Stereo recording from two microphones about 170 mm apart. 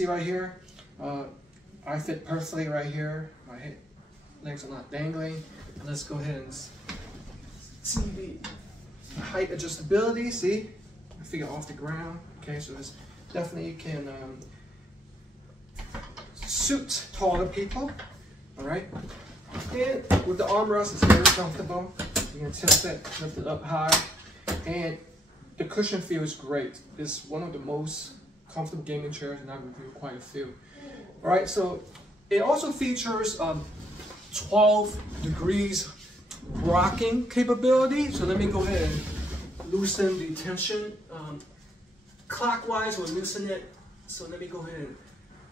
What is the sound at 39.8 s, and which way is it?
Speech, 5° left (ahead or behind).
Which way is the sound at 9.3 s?
Centre (ahead or behind).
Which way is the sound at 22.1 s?
5° right (ahead or behind).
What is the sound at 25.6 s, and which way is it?
Speech, 5° right (ahead or behind).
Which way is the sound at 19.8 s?
5° right (ahead or behind).